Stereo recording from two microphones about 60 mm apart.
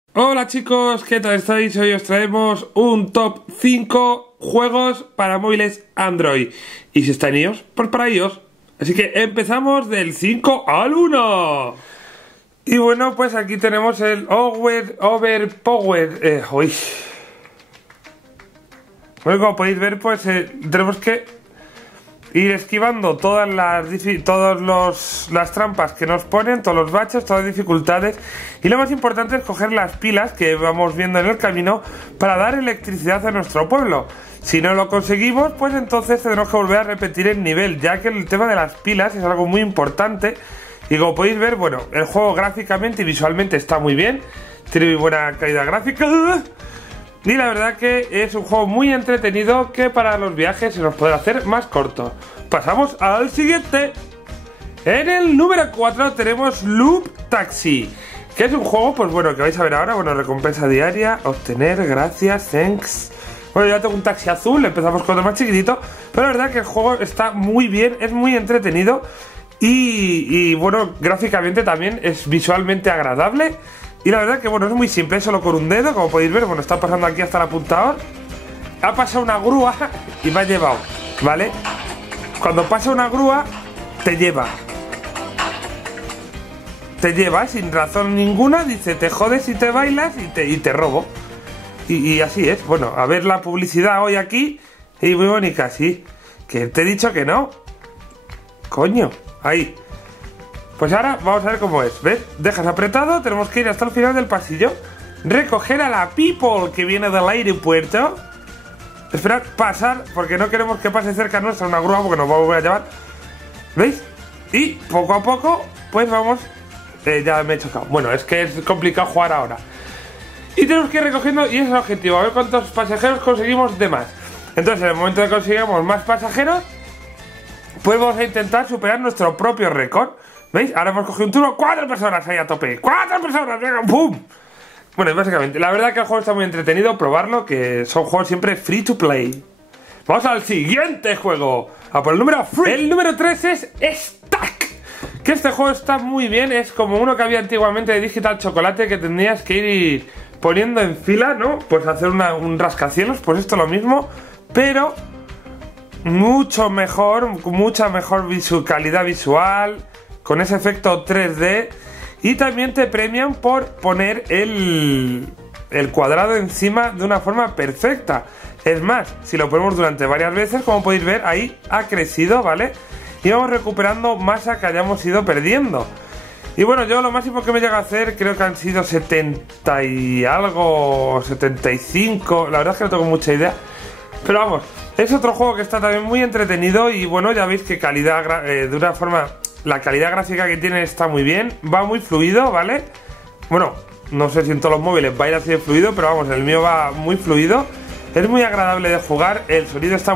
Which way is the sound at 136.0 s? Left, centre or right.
Left.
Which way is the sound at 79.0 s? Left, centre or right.
Left.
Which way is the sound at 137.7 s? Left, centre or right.
Left.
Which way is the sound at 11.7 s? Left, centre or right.
Left.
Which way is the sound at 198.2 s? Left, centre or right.
Left.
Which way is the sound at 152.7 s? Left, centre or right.
Left.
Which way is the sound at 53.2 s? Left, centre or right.
Left.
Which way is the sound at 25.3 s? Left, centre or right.
Left.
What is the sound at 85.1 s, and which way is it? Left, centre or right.
Music, centre.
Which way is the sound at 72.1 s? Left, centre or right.
Left.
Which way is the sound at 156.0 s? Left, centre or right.
Left.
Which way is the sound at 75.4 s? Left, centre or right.
Left.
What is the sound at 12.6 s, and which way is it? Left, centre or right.
Speech, left.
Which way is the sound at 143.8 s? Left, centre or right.
Left.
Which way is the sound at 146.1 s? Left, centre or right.
Left.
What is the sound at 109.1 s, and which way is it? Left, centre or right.
Speech, left.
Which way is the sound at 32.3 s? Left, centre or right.
Left.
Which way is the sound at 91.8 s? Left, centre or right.
Left.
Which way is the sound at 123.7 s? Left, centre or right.
Left.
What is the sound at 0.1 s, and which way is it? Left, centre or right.
Speech, left.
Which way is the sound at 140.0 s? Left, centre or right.
Left.